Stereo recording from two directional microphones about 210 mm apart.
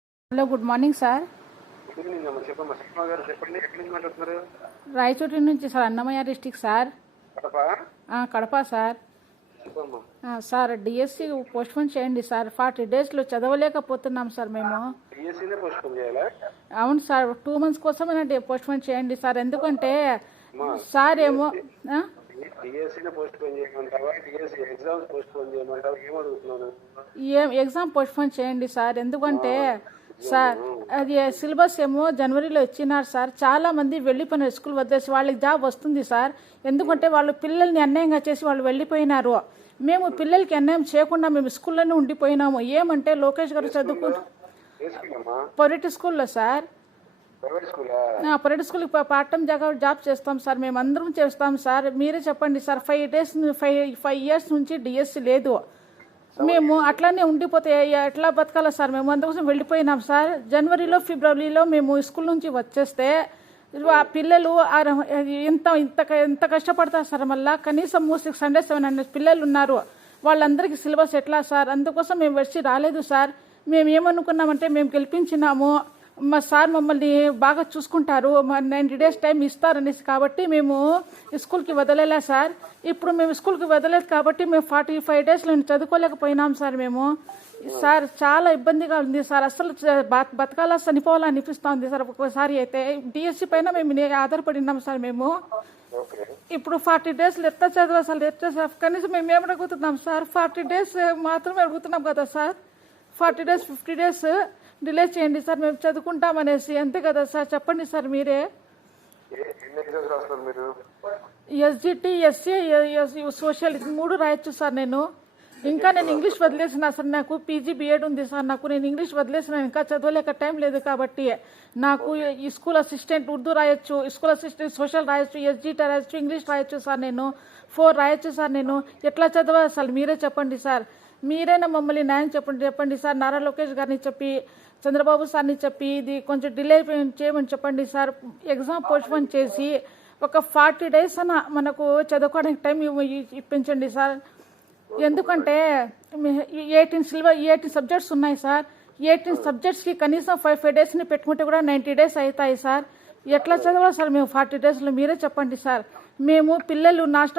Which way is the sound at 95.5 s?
35° right (ahead or behind).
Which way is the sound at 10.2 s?
10° right (ahead or behind).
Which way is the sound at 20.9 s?
5° right (ahead or behind).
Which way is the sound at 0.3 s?
10° right (ahead or behind).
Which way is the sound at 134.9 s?
Centre (ahead or behind).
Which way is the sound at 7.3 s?
35° right (ahead or behind).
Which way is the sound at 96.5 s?
5° left (ahead or behind).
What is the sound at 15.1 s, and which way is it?
Speech, 35° right (ahead or behind).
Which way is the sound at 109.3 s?
35° right (ahead or behind).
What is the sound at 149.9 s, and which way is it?
A woman's voice, 5° left (ahead or behind).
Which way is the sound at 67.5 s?
5° left (ahead or behind).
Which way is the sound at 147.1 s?
5° left (ahead or behind).